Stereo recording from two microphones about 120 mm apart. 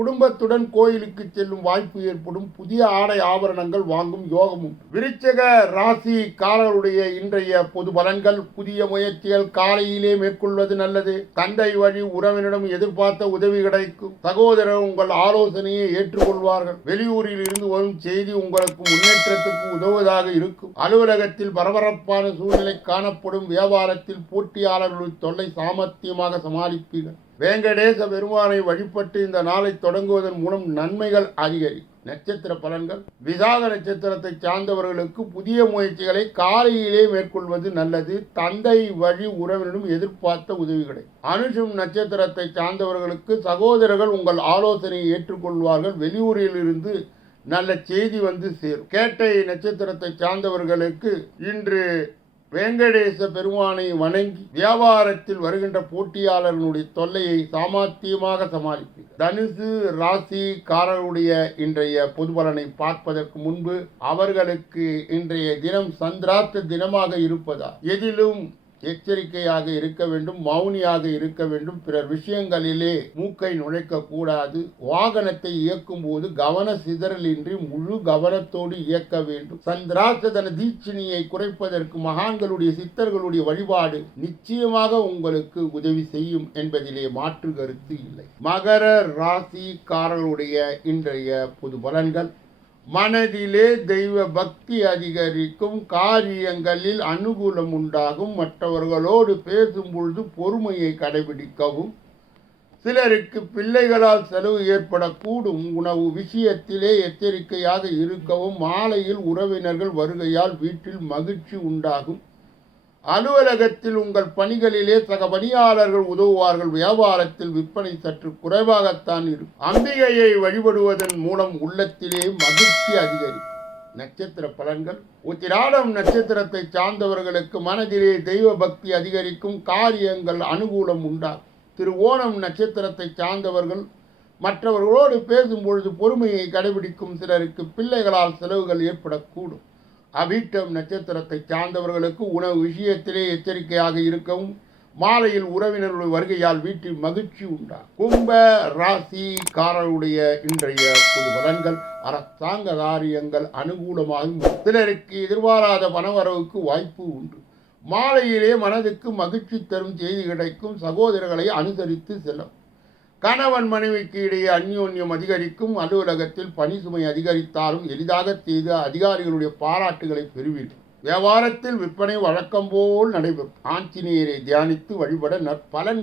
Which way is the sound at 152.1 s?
20° left (ahead or behind).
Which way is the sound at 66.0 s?
15° left (ahead or behind).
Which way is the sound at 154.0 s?
20° left (ahead or behind).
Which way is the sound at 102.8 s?
20° left (ahead or behind).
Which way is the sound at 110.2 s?
20° left (ahead or behind).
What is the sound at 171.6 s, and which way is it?
A man's voice, 15° left (ahead or behind).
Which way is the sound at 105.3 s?
Centre (ahead or behind).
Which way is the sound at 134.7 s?
15° left (ahead or behind).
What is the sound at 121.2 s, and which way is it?
A man's voice, 15° left (ahead or behind).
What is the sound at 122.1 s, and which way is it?
Speech, centre (ahead or behind).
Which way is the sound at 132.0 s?
15° left (ahead or behind).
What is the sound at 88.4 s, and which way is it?
Speech, 15° left (ahead or behind).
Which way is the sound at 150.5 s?
Centre (ahead or behind).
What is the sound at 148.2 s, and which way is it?
Speech, 20° left (ahead or behind).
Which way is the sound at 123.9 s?
10° left (ahead or behind).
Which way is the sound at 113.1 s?
15° left (ahead or behind).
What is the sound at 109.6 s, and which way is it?
Speech, 5° right (ahead or behind).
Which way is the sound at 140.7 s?
20° left (ahead or behind).